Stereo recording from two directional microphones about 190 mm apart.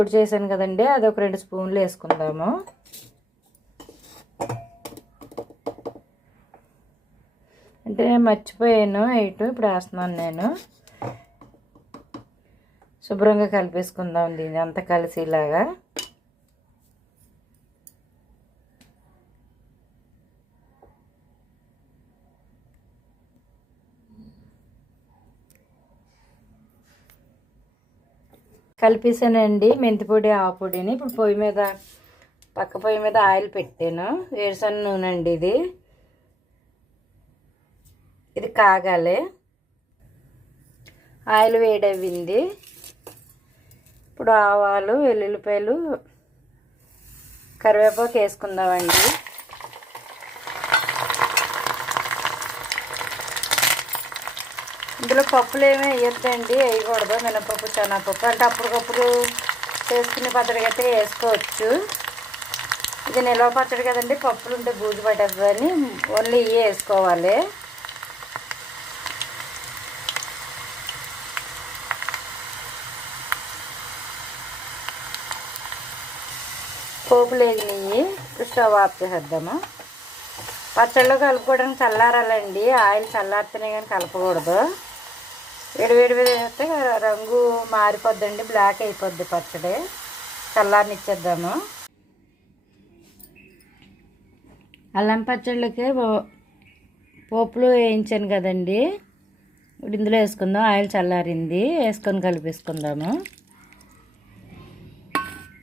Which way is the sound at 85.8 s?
15° left (ahead or behind).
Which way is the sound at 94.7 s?
10° left (ahead or behind).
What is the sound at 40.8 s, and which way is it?
A woman's voice, 10° left (ahead or behind).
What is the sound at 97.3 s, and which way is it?
A woman's voice, 10° left (ahead or behind).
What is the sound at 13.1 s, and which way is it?
A woman's voice, 10° left (ahead or behind).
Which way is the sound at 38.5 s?
15° left (ahead or behind).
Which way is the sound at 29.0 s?
15° left (ahead or behind).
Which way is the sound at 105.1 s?
10° right (ahead or behind).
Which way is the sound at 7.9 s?
15° left (ahead or behind).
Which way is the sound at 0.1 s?
10° left (ahead or behind).